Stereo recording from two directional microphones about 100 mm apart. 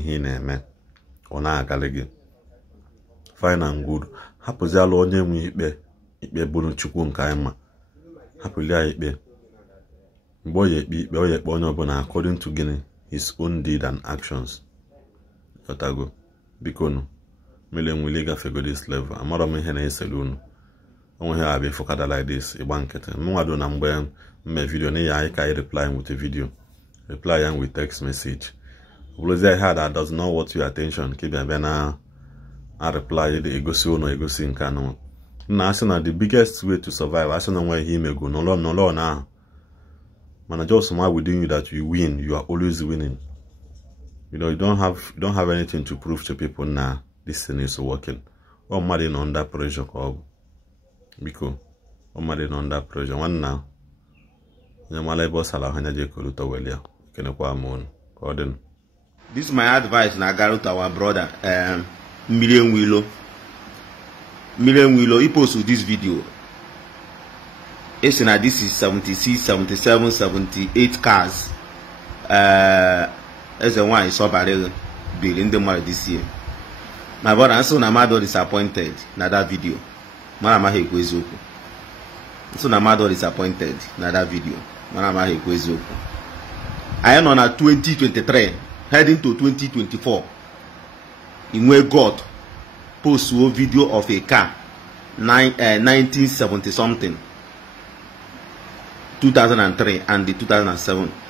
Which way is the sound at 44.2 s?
25° left (ahead or behind).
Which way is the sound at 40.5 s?
30° left (ahead or behind).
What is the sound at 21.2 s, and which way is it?
Speech, 30° left (ahead or behind).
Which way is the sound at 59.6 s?
Centre (ahead or behind).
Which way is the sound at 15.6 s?
25° left (ahead or behind).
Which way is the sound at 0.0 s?
25° left (ahead or behind).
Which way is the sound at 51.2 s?
25° left (ahead or behind).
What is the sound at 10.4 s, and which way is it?
Speech, 25° left (ahead or behind).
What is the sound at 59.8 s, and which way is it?
A man's voice, 15° left (ahead or behind).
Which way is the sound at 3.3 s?
30° left (ahead or behind).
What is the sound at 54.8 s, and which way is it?
A man's voice, 30° left (ahead or behind).